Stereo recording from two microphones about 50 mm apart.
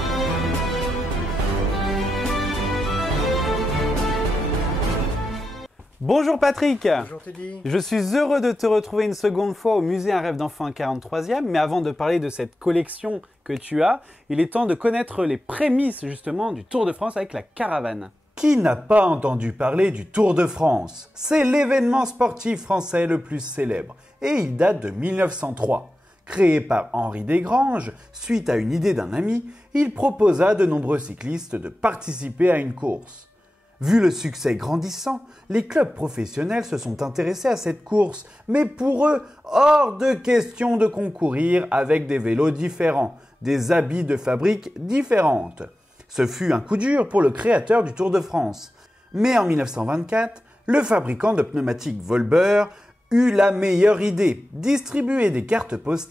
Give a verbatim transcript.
Bonjour Patrick. Bonjour Teddy. Je suis heureux de te retrouver une seconde fois au musée Un rêve d'enfant quarante-troisième. Mais avant de parler de cette collection que tu as, il est temps de connaître les prémices justement du Tour de France avec la caravane. Qui n'a pas entendu parler du Tour de France? C'est l'événement sportif français le plus célèbre et il date de mille neuf cent trois. Créé par Henri Desgranges, suite à une idée d'un ami, il proposa à de nombreux cyclistes de participer à une course. Vu le succès grandissant, les clubs professionnels se sont intéressés à cette course, mais pour eux, hors de question de concourir avec des vélos différents, des habits de fabrique différentes. Ce fut un coup dur pour le créateur du Tour de France. Mais en mille neuf cent vingt-quatre, le fabricant de pneumatiques Völber eut la meilleure idée, distribuer des cartes postales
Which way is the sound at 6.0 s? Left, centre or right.
Centre.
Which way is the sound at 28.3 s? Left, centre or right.
Centre.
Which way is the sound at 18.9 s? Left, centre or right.
Right.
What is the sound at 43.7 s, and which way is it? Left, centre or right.
Speech, centre.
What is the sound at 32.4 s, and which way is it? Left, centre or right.
Speech, right.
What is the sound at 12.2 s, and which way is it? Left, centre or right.
Speech, centre.